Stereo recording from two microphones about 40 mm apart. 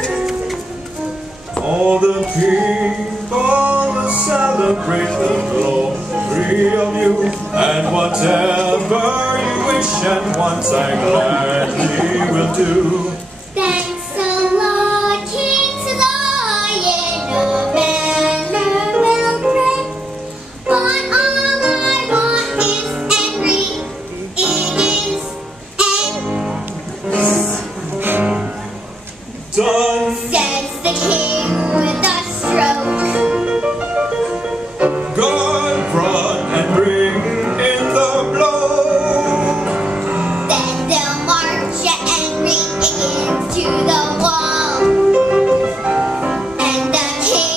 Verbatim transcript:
All the people celebrate the glory of you, and whatever you wish and want I gladly will do. Thanks the Lord, King Zion, no manner will pray, but all I want is angry, it is angry. Done, says the King with a stroke. God, run and bring in the blow. Then they'll march angry Higgins to the wall.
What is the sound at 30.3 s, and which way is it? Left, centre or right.
Music, right.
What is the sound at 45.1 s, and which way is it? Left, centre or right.
Music, right.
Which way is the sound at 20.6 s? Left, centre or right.
Right.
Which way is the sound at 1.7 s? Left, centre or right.
Right.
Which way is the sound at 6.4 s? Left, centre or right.
Right.